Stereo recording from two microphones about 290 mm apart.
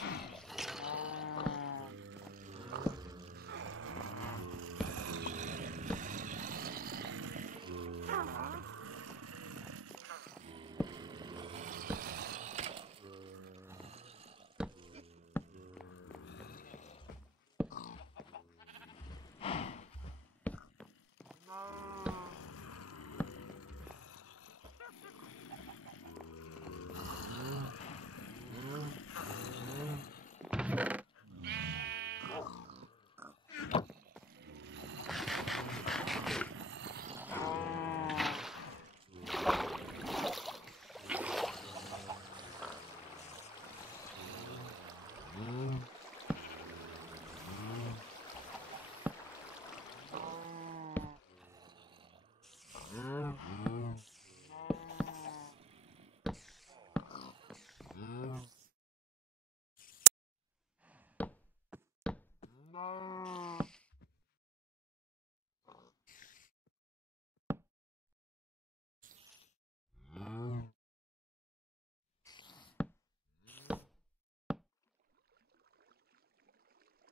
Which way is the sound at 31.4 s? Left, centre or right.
Right.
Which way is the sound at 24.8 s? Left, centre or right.
Left.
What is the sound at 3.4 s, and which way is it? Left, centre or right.
Vehicle, right.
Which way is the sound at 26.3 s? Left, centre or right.
Left.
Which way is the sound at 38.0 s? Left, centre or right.
Centre.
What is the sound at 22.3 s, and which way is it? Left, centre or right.
Boat, left.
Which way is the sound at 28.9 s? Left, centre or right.
Left.